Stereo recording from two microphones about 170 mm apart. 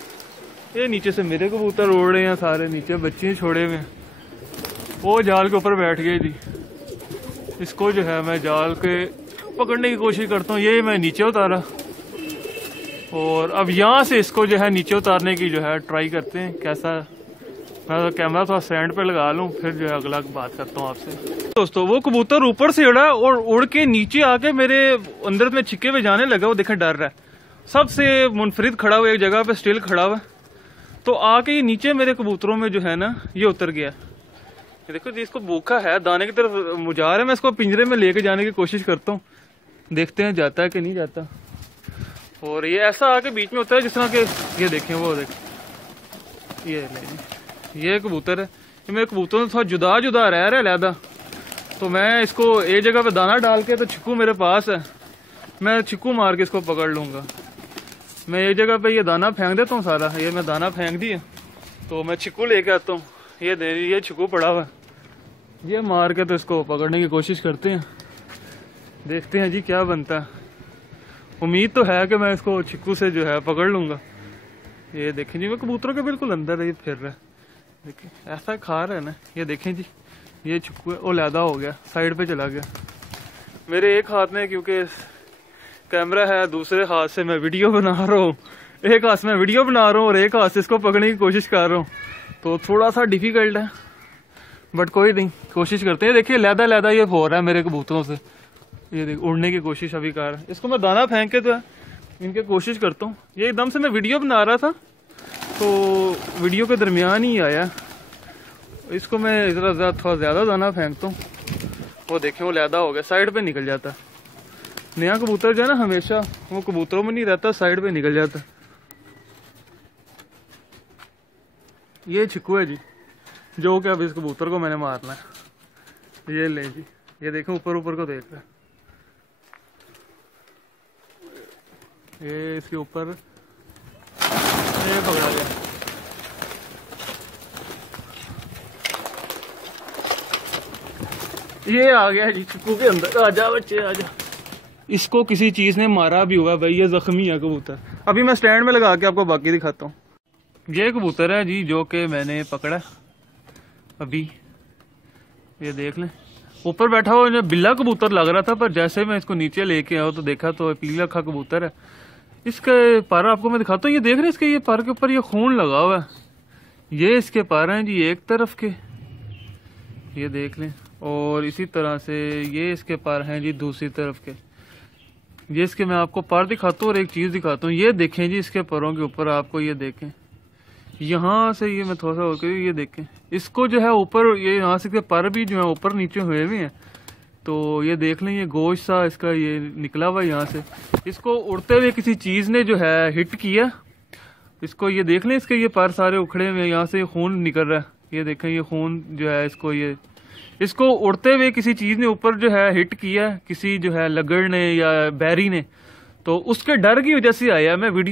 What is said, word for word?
ये नीचे से मेरे कबूतर उड़ रहे हैं सारे, नीचे बच्चे छोड़े हुए हैं। वो जाल के ऊपर बैठ गए जी। इसको जो है मैं जाल के पकड़ने की कोशिश करता हूँ। ये मैं नीचे उतारा और अब यहाँ से इसको जो है नीचे उतारने की जो है ट्राई करते हैं कैसा। मैं तो कैमरा थोड़ा स्टैंड पे लगा लूँ, फिर जो है अगला बात करता हूँ आपसे। दोस्तों वो कबूतर ऊपर से उड़ा और उड़ के नीचे आके मेरे अंदर में छिक्के हुए जाने लगा। वो देखा डर रहा है, सबसे मुनफरिद खड़ा हुआ एक जगह पे स्टिल खड़ा हुआ, तो आके ये नीचे मेरे कबूतरों में जो है ना ये उतर गया। ये देखो जी, इसको भूखा है, दाने की तरफ मुझा रहा है। मैं इसको पिंजरे में लेके जाने की कोशिश करता हूँ, देखते हैं जाता है कि नहीं जाता। और ये ऐसा आके बीच में होता है जिस तरह के ये देखें, वो देखें, ये ये कबूतर है। ये मेरे कबूतरों से थोड़ा जुदा जुदा रह रहा है अलहदा, तो मैं इसको एक जगह पे दाना डाल के, तो चिक्कू मेरे पास है, मैं चिक्कू मार के इसको पकड़ लूंगा। मैं एक जगह पे ये दाना फेंक देता हूँ सारा, ये मैं दाना फेंक दिया, तो मैं चिक्कू लेके आता हूँ। ये दे ये चिक्कू पड़ा हुआ, ये मार के तो इसको पकड़ने की कोशिश करते हैं, देखते हैं जी क्या बनता है। उम्मीद तो है कि मैं इसको चिक्कू से जो है पकड़ लूंगा। ये देखें जी, मैं कबूतरों के बिल्कुल अंदर ये फिर रहा है, देखिए ऐसा खा रहा है ना। ये देखें जी, ये चिक्कू वो लैदा हो गया, साइड पे चला गया। मेरे एक हाथ में क्योंकि कैमरा है, दूसरे हाथ से मैं वीडियो बना रहा हूँ, एक हाथ से मैं वीडियो बना रहा हूँ और एक हाथ से इसको पकड़ने की कोशिश कर रहा हूँ, तो थोड़ा सा डिफिकल्ट है, बट कोई नहीं, कोशिश करते हैं। देखिए लैदा लैदा ये हो रहा है मेरे कबूतरों से, ये देख उड़ने की कोशिश अभी कर रहा है। इसको मैं दाना फेंक के तो है इनके कोशिश करता हूँ। ये एकदम से मैं वीडियो बना रहा था, तो वीडियो के दरमियान ही आया। इसको मैं इधर थोड़ा ज्यादा दाना फेंकता हूँ, वो देखें वो लैदा हो गया, साइड पे निकल जाता। नया कबूतर जो है ना हमेशा वो कबूतरों में नहीं रहता, साइड पे निकल जाता। ये चिक्कू है जी, जो कि अब इस कबूतर को मैंने मारना है। ये ले जी, ये देखें ऊपर ऊपर को देख रहा है, ये इसके ऊपर ये पकड़ा गया। ये आ गया जी चिक्कू के अंदर, आजा बच्चे आजा। इसको किसी चीज ने मारा भी हुआ भाई, ये जख्मी है कबूतर। अभी मैं स्टैंड में लगा के आपको बाकी दिखाता हूँ। ये कबूतर है जी जो कि मैंने पकड़ा अभी, ये देख लें। ऊपर बैठा हुआ मुझे बिल्ला कबूतर लग रहा था, पर जैसे मैं इसको नीचे लेके आया तो देखा तो पीला खा कबूतर है। इसके पर आपको मैं दिखाता हूँ, ये देख रहे हैं इसके ये पर के ऊपर ये खून लगा हुआ है। ये इसके पर हैं जी एक तरफ के, ये देख लें, और इसी तरह से ये इसके पर हैं जी दूसरी तरफ के। ये इसके मैं आपको पर दिखाता हूँ और एक चीज दिखाता हूँ। ये देखें जी इसके परों के ऊपर, आपको ये देखें यहाँ से, ये मैं थोड़ा सा होकर ये देखें, इसको जो है ऊपर ये यहाँ से पर भी जो है ऊपर नीचे हुए हुए हैं। तो ये देख लें ये गोश्त सा इसका ये निकला हुआ यहाँ से। इसको उड़ते हुए किसी चीज ने जो है हिट किया इसको, ये देख लें इसके ये पर सारे उखड़े हुए, यहाँ से खून निकल रहा है। ये देखें ये खून जो है इसको ये इसको उड़ते हुए किसी चीज ने ऊपर जो है हिट किया, किसी जो है लगड़ ने या बैरी ने, तो उसके डर की वजह से आया। मैं वीडियो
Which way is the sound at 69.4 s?
15° left (ahead or behind).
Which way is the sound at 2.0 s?
5° left (ahead or behind).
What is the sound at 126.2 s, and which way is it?
Speech, 15° right (ahead or behind).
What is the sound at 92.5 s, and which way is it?
Speech, 10° left (ahead or behind).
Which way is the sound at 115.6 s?
10° left (ahead or behind).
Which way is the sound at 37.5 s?
15° left (ahead or behind).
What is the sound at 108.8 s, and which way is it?
Speech, 10° left (ahead or behind).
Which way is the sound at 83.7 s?
10° left (ahead or behind).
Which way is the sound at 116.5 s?
5° left (ahead or behind).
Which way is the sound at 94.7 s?
20° left (ahead or behind).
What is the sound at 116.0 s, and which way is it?
Speech, 25° left (ahead or behind).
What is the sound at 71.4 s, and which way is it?
A man's voice, 10° left (ahead or behind).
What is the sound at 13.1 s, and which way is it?
Speech, centre (ahead or behind).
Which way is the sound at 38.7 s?
15° left (ahead or behind).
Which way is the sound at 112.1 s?
5° left (ahead or behind).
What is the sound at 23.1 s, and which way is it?
Speech, 5° left (ahead or behind).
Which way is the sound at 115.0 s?
15° left (ahead or behind).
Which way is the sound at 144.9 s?
45° right (ahead or behind).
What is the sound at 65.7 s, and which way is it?
Speech, 20° left (ahead or behind).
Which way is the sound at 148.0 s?
15° right (ahead or behind).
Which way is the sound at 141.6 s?
15° right (ahead or behind).